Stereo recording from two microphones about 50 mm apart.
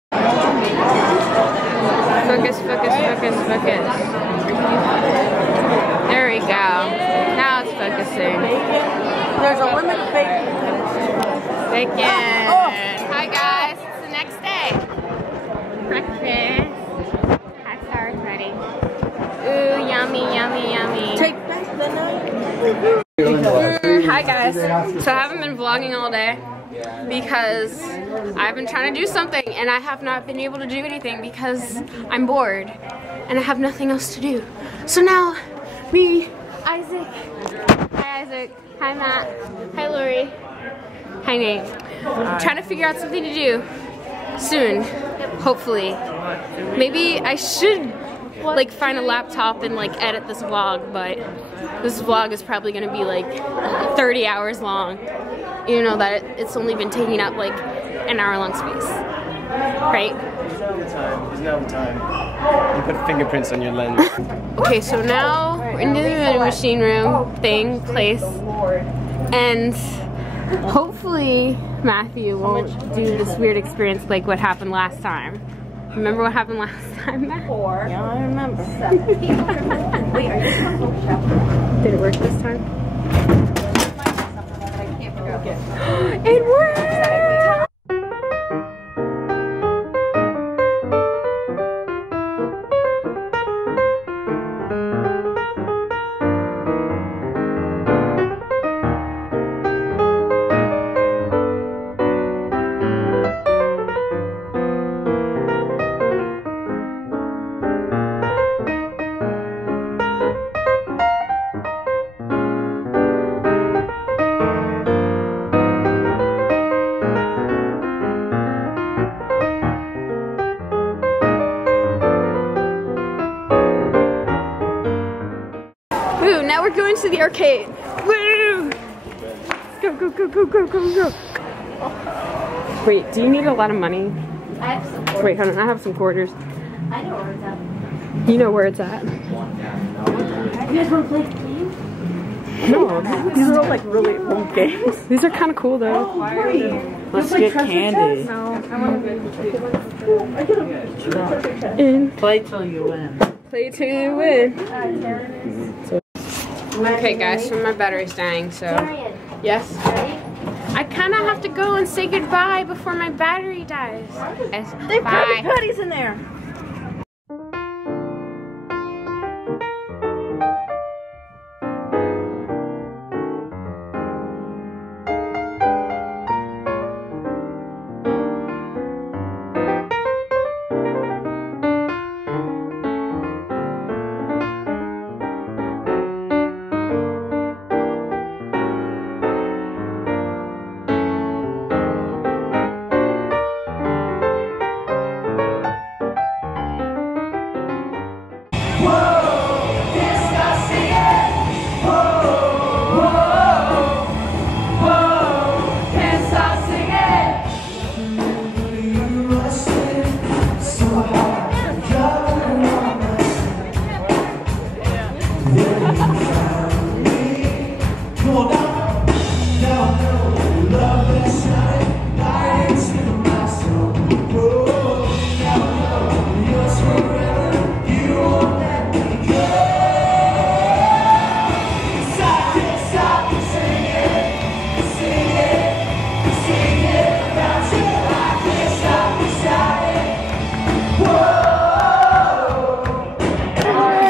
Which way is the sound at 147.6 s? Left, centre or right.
Left.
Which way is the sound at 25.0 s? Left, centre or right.
Right.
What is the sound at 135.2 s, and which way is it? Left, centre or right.
Speech, right.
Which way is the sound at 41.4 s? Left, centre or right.
Centre.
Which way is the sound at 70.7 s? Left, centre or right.
Right.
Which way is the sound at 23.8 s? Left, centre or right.
Right.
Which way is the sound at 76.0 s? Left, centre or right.
Centre.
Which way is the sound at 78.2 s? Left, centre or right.
Centre.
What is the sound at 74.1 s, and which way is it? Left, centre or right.
A woman's voice, centre.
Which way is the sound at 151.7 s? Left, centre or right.
Centre.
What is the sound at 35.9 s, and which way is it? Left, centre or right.
A woman's voice, right.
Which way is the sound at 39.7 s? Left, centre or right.
Centre.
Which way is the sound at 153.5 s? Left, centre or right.
Right.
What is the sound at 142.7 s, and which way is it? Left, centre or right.
A woman's voice, left.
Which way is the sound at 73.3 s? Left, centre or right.
Right.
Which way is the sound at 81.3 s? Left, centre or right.
Centre.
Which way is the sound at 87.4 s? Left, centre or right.
Centre.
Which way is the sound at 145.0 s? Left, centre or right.
Right.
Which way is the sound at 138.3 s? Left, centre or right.
Centre.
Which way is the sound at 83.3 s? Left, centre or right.
Centre.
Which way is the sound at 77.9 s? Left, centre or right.
Centre.